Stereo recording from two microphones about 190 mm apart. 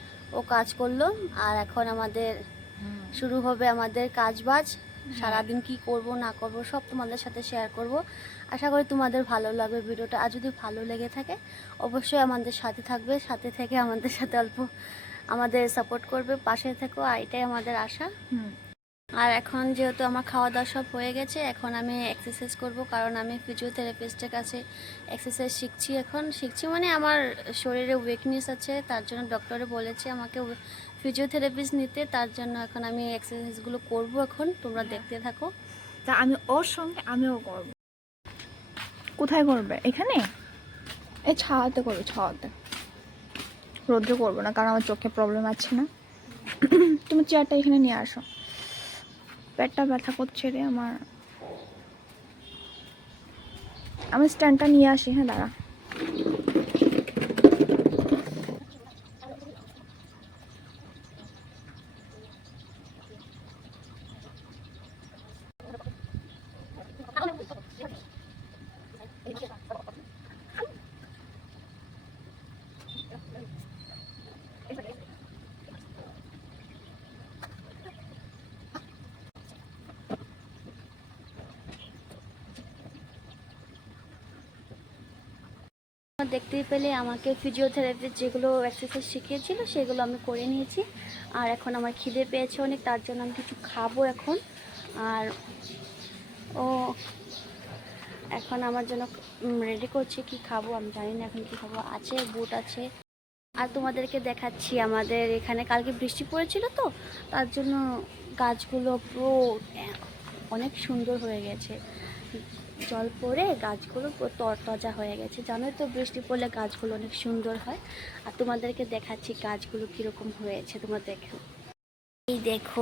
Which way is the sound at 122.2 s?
Centre (ahead or behind).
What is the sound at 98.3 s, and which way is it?
Speech, 5° right (ahead or behind).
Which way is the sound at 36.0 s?
10° right (ahead or behind).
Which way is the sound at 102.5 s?
5° right (ahead or behind).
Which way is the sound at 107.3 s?
15° right (ahead or behind).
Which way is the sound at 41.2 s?
20° right (ahead or behind).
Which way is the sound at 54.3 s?
10° right (ahead or behind).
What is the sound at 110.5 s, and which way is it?
Speech, 5° right (ahead or behind).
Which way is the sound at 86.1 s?
Centre (ahead or behind).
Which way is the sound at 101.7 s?
5° left (ahead or behind).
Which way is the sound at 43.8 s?
10° right (ahead or behind).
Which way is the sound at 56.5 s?
40° right (ahead or behind).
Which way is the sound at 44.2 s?
15° right (ahead or behind).